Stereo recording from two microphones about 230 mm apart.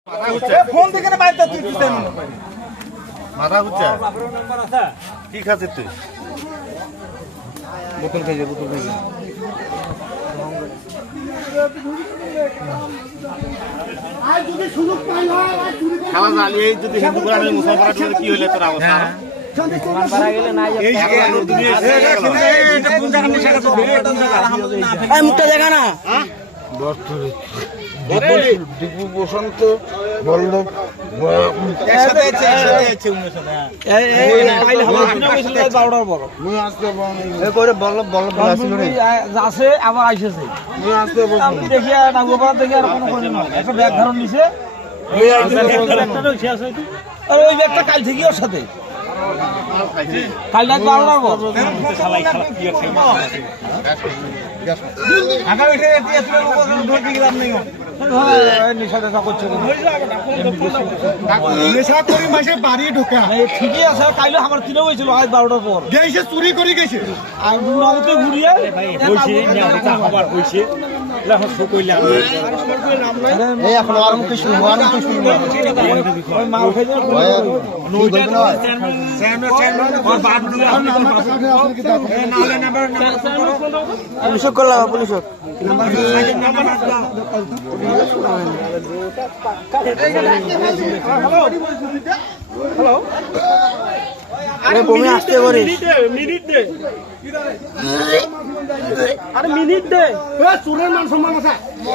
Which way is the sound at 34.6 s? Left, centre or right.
Right.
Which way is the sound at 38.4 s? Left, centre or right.
Centre.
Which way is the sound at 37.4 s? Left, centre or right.
Centre.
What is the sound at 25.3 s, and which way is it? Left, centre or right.
Speech, right.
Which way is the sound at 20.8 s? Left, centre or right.
Right.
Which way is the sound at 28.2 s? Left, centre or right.
Right.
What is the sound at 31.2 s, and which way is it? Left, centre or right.
Speech, centre.